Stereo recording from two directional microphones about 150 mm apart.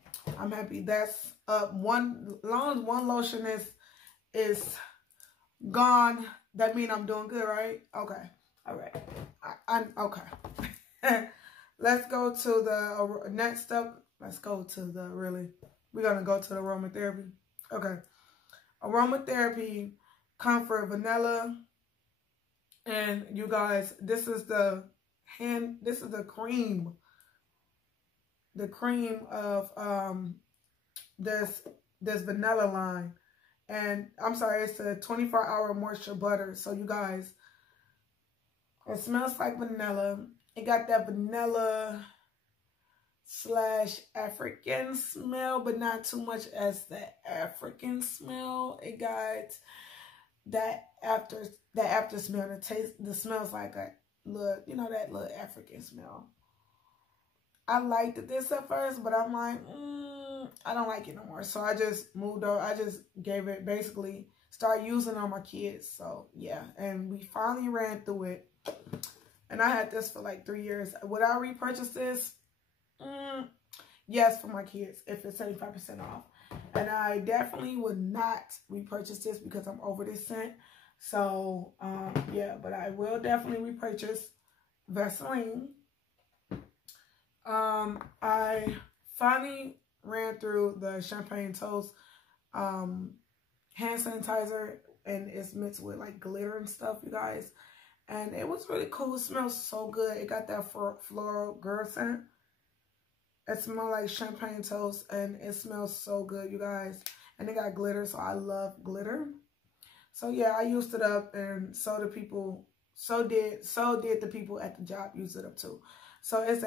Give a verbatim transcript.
I'm happy that's uh, one, as long as one lotion is, is gone, that means I'm doing good, right? Okay. All right. I, I'm okay. Let's go to the uh, next up. Let's go to the really, we're going to go to the aromatherapy. Okay. Aromatherapy Comfort Vanilla. And you guys, this is the hand, this is the cream. The cream of um this this vanilla line. And I'm sorry, it's a twenty-four hour moisture butter. So you guys, it smells like vanilla. It got that vanilla slash African smell, but not too much as the African smell. It got that after that after smell. The taste, the smells like a little, you know, that little African smell. I liked this at first, but I'm like, mm, I don't like it no more. So I just moved over. I just gave it, basically, started using it on my kids. So, yeah. And we finally ran through it. And I had this for like three years. Would I repurchase this? Mm, yes, for my kids, if it's seventy-five percent off. And I definitely would not repurchase this because I'm over this scent. So, um, yeah. But I will definitely repurchase Vaseline. Um, I finally ran through the Champagne Toast um, hand sanitizer, and it's mixed with like glitter and stuff, you guys. And it was really cool. It smells so good. It got that floral girl scent. It smells like Champagne Toast, and it smells so good, you guys. And it got glitter, so I love glitter. So yeah, I used it up, and so did people. So did so did the people at the job use it up too. So it's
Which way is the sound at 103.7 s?
5° right (ahead or behind).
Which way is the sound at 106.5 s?
5° right (ahead or behind).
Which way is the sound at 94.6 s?
20° right (ahead or behind).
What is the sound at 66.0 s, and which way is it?
Speech, centre (ahead or behind).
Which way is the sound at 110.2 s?
Centre (ahead or behind).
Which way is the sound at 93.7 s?
10° right (ahead or behind).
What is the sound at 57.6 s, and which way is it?
Speech, 5° right (ahead or behind).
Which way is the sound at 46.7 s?
Centre (ahead or behind).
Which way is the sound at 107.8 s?
10° right (ahead or behind).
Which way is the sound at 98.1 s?
10° right (ahead or behind).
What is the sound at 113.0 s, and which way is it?
Speech, 5° right (ahead or behind).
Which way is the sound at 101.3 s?
10° right (ahead or behind).